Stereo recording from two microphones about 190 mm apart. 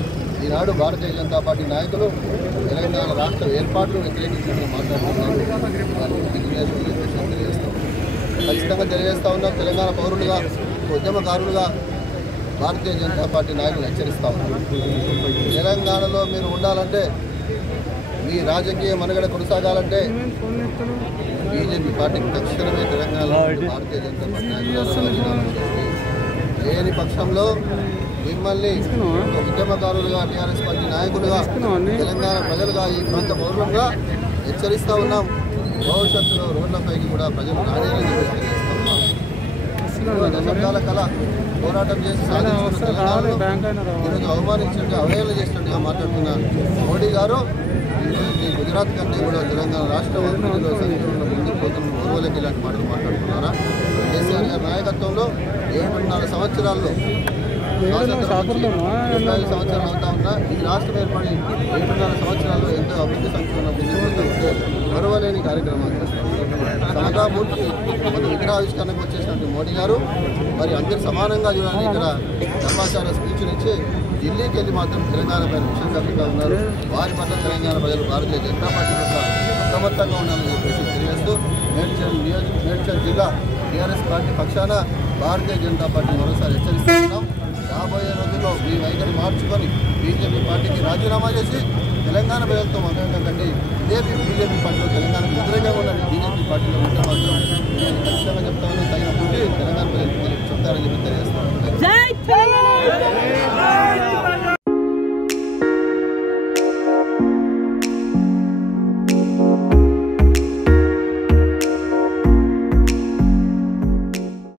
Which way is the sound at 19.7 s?
Centre (ahead or behind).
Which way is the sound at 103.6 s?
15° right (ahead or behind).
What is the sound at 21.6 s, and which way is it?
Speech, centre (ahead or behind).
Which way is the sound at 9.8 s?
Centre (ahead or behind).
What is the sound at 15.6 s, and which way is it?
Speech, centre (ahead or behind).